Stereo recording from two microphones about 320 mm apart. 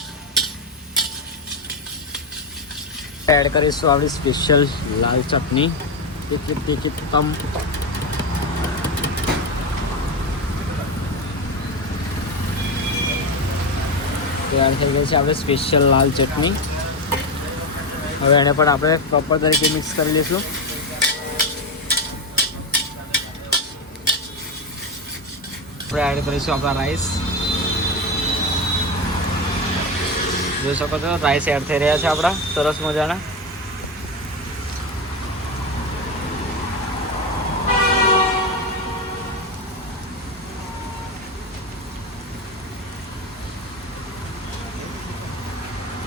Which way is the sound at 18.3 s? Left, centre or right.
Centre.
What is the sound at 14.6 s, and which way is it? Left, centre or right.
Speech, centre.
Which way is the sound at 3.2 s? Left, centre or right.
Centre.